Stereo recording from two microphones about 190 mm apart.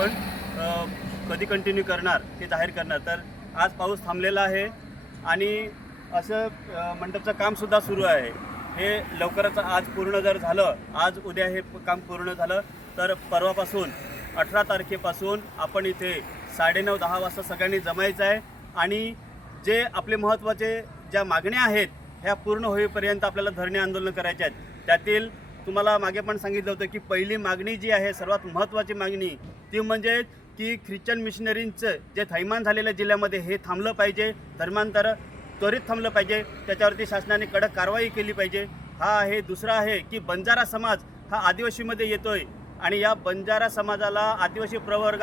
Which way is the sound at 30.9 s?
5° right (ahead or behind).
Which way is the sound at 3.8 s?
15° left (ahead or behind).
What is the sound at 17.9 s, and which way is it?
Speech, centre (ahead or behind).